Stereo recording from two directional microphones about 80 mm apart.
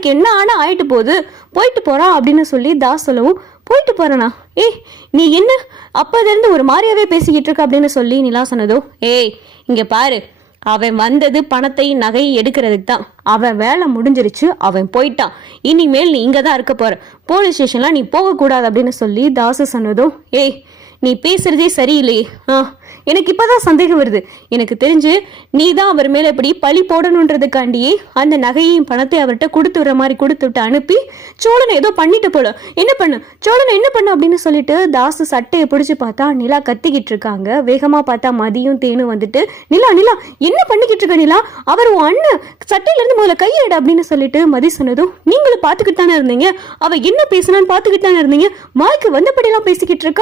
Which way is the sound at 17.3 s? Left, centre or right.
Right.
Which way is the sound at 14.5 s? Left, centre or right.
Right.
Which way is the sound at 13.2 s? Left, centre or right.
Right.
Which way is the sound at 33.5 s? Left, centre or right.
Right.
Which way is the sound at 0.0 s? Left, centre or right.
Right.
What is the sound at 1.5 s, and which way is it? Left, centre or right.
A woman's voice, right.